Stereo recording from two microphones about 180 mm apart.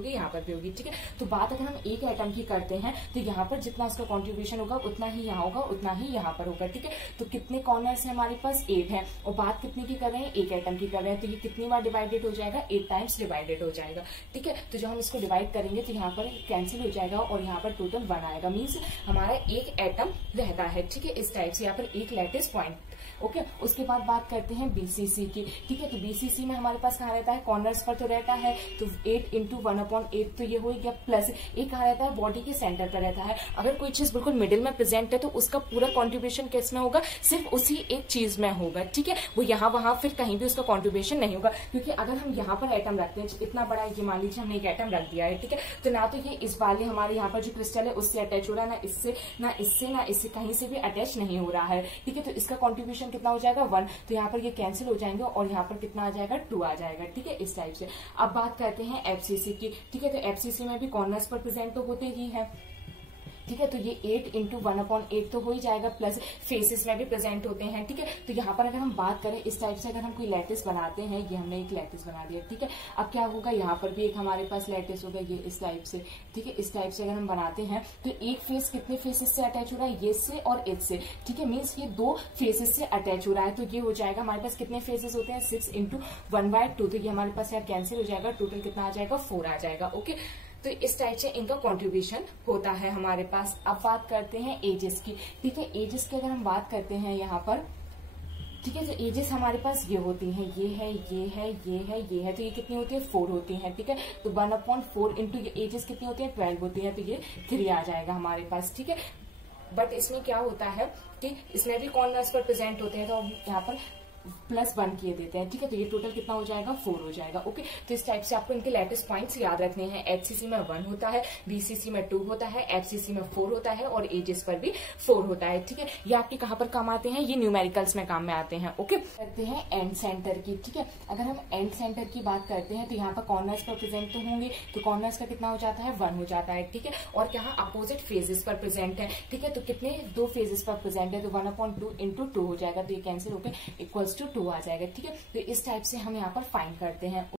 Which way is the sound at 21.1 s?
50° right (ahead or behind).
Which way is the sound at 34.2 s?
5° right (ahead or behind).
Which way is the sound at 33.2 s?
35° right (ahead or behind).